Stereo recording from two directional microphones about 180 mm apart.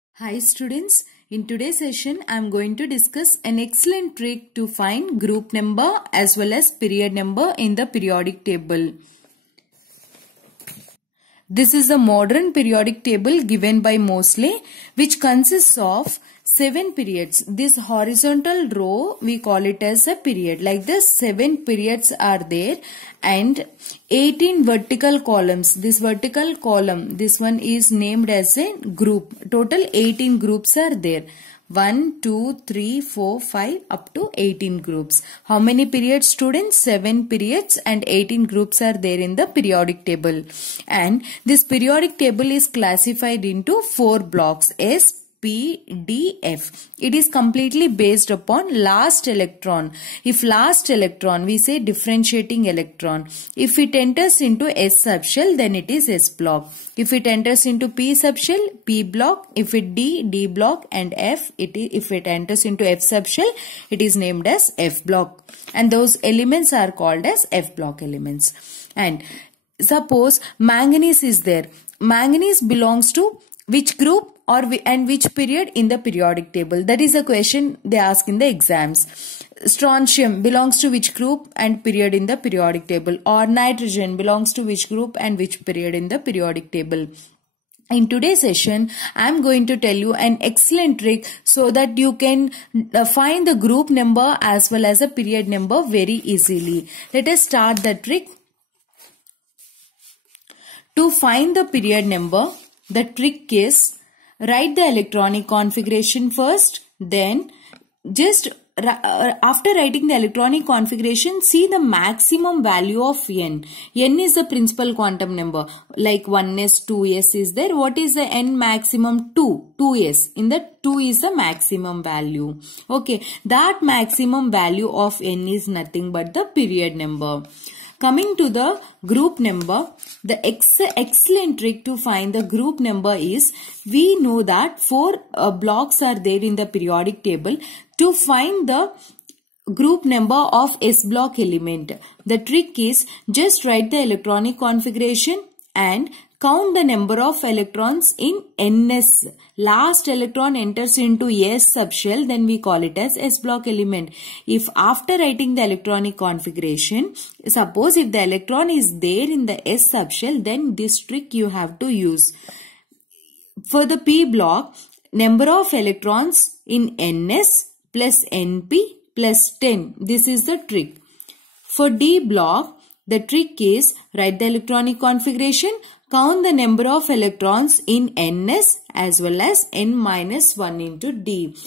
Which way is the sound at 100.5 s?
40° left (ahead or behind).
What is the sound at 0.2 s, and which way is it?
A woman's voice, 50° left (ahead or behind).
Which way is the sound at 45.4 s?
60° left (ahead or behind).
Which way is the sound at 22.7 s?
50° left (ahead or behind).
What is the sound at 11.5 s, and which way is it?
A woman's voice, 55° left (ahead or behind).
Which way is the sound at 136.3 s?
35° left (ahead or behind).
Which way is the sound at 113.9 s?
35° left (ahead or behind).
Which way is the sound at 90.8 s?
45° left (ahead or behind).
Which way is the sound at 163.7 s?
40° left (ahead or behind).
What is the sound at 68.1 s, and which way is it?
A woman's voice, 50° left (ahead or behind).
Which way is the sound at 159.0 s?
35° left (ahead or behind).